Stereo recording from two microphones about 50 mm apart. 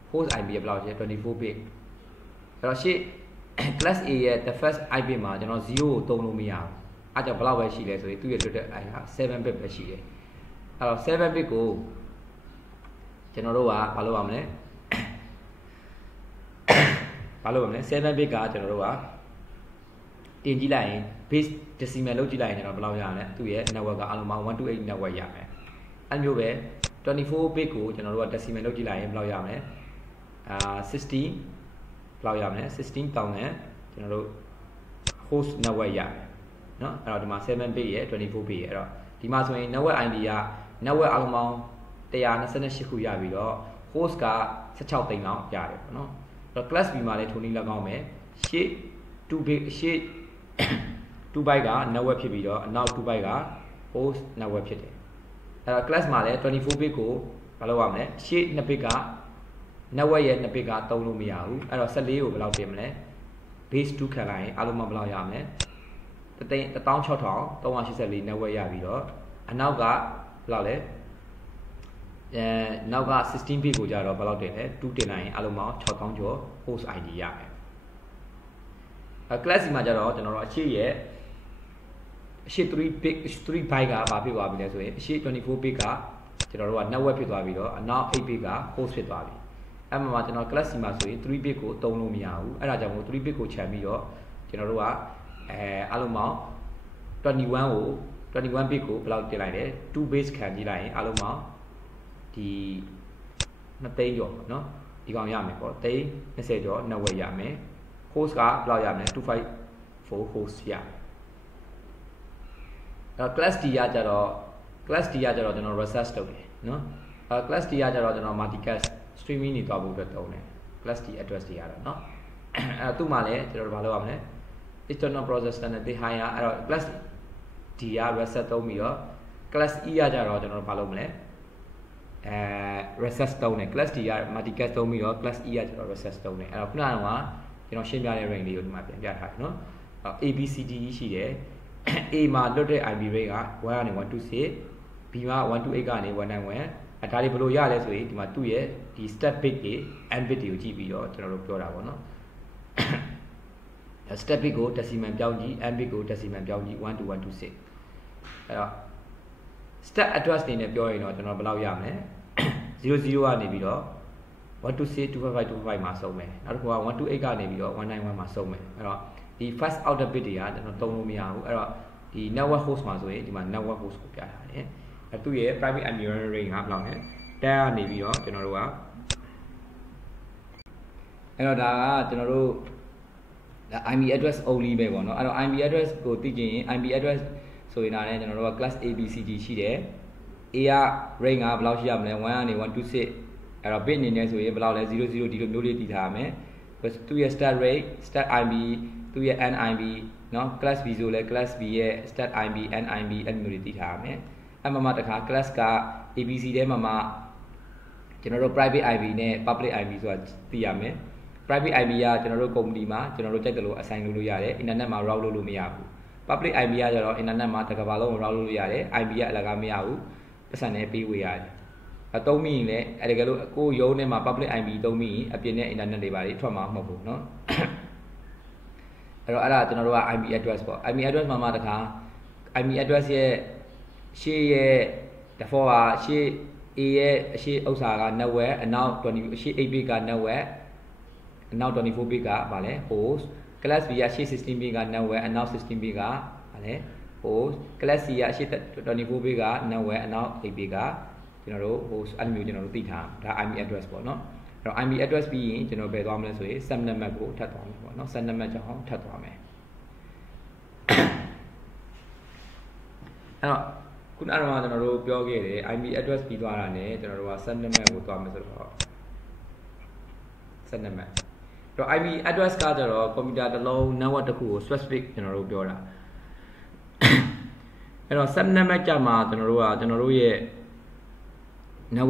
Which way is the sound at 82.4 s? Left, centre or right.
Centre.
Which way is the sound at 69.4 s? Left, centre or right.
Centre.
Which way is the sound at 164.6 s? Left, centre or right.
Centre.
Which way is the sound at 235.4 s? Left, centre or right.
Centre.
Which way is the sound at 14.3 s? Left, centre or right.
Centre.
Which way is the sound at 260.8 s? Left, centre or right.
Centre.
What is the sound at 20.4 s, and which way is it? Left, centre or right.
A man's voice, centre.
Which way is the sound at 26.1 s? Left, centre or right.
Centre.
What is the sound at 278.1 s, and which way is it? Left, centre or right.
Speech, centre.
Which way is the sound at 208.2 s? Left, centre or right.
Centre.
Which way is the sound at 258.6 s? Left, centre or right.
Centre.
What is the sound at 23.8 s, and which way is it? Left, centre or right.
A man's voice, centre.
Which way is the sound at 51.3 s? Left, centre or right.
Centre.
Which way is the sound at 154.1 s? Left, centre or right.
Centre.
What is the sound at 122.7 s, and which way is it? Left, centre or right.
A man's voice, centre.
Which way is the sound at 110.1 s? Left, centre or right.
Centre.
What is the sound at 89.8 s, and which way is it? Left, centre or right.
Speech, centre.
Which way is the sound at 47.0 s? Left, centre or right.
Centre.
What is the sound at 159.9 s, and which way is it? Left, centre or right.
A man's voice, centre.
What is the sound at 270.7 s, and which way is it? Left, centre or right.
Speech, centre.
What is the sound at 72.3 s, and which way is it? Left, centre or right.
Speech, centre.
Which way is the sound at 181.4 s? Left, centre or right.
Centre.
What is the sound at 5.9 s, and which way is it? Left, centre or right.
A man's voice, centre.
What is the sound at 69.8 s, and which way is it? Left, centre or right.
A man's voice, centre.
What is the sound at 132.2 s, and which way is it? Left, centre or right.
Speech, centre.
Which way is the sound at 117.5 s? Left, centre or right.
Centre.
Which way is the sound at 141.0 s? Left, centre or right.
Centre.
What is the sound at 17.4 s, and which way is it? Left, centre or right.
A man's voice, centre.